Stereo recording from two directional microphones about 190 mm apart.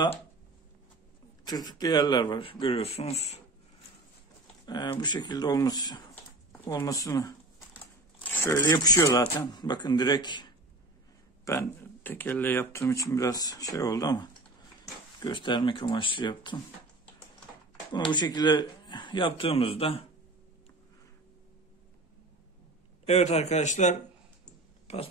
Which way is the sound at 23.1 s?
35° left (ahead or behind).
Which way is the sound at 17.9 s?
25° left (ahead or behind).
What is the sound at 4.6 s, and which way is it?
Speech, 20° left (ahead or behind).